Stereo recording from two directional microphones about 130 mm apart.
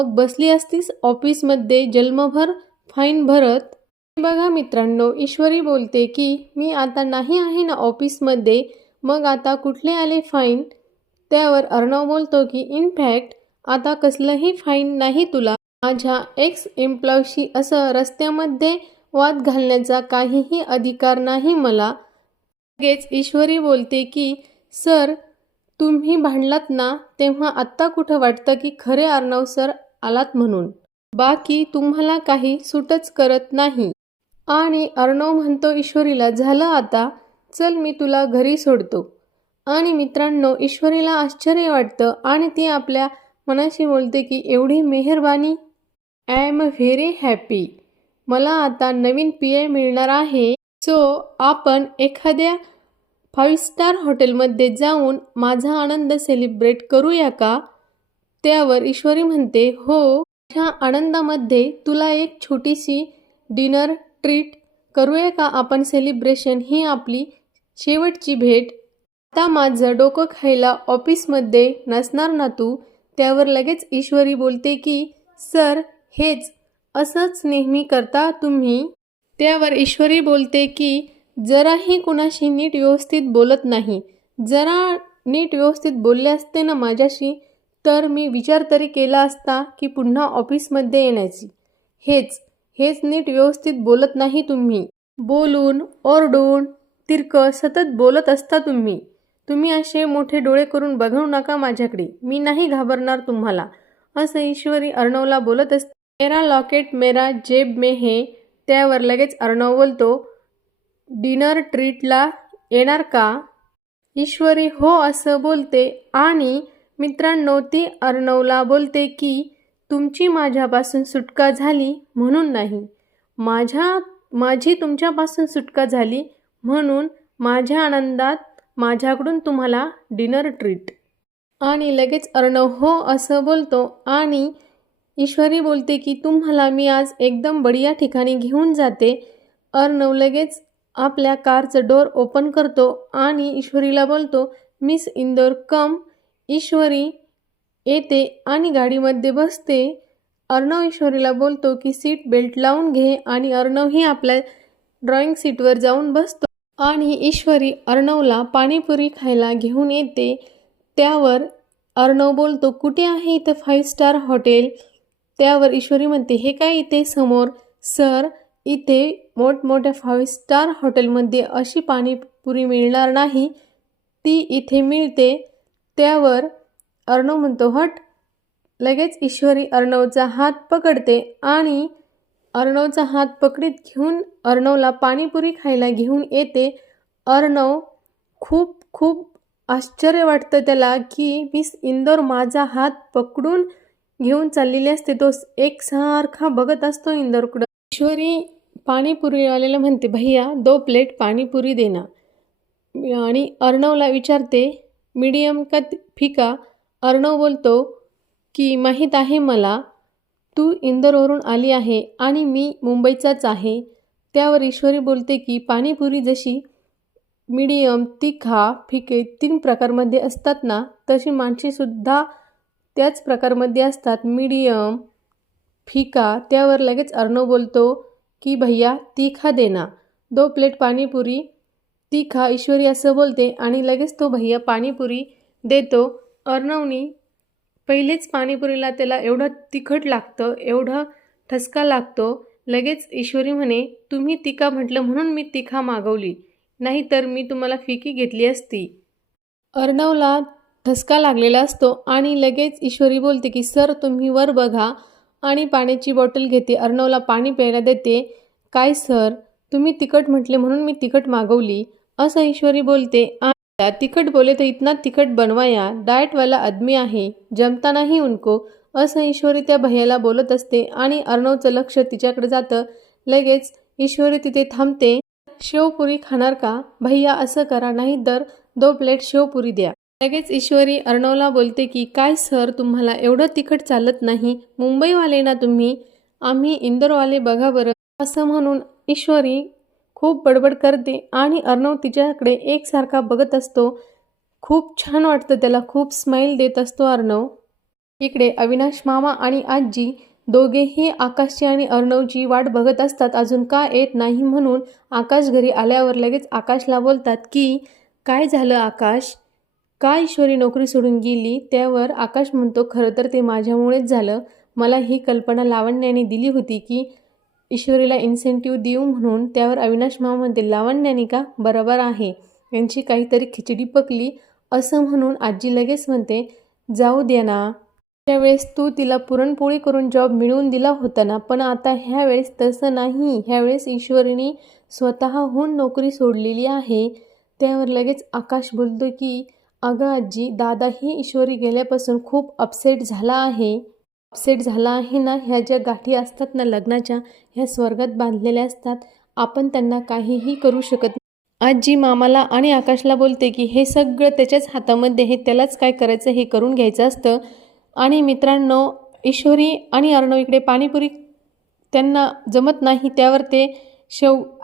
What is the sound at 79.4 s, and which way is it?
Speech, 65° right (ahead or behind).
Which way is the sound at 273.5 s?
25° right (ahead or behind).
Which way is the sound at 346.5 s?
80° right.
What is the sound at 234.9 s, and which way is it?
A woman's voice, centre (ahead or behind).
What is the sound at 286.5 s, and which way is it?
Speech, 45° right (ahead or behind).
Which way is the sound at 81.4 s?
40° right (ahead or behind).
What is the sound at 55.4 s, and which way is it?
A woman's voice, 40° right (ahead or behind).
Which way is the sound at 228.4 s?
25° right (ahead or behind).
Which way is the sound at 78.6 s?
30° right (ahead or behind).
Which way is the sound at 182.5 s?
35° right (ahead or behind).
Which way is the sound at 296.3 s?
30° right (ahead or behind).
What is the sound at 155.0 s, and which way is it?
A woman's voice, 30° right (ahead or behind).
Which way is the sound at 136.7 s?
45° right (ahead or behind).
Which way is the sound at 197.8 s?
50° right (ahead or behind).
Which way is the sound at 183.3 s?
20° right (ahead or behind).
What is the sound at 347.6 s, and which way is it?
A woman's voice, 35° right (ahead or behind).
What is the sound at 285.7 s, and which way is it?
Speech, 60° right (ahead or behind).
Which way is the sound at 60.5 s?
35° right (ahead or behind).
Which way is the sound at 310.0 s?
50° right (ahead or behind).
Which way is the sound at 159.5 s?
35° right (ahead or behind).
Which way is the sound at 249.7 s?
40° right (ahead or behind).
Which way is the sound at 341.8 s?
25° right (ahead or behind).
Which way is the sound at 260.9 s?
30° right (ahead or behind).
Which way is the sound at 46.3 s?
35° right (ahead or behind).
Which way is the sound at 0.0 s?
40° right (ahead or behind).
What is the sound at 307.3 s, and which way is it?
A woman's voice, 75° right (ahead or behind).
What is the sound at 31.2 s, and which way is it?
Speech, 45° right (ahead or behind).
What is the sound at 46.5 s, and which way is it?
A woman's voice, 20° right (ahead or behind).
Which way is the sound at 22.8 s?
45° right (ahead or behind).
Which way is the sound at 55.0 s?
25° right (ahead or behind).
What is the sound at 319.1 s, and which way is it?
A woman's voice, 25° right (ahead or behind).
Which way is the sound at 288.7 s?
10° right (ahead or behind).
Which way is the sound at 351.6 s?
80° right.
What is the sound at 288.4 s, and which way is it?
A woman's voice, 25° right (ahead or behind).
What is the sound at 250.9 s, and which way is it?
A woman's voice, 45° right (ahead or behind).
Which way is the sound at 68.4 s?
35° right (ahead or behind).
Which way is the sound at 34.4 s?
30° right (ahead or behind).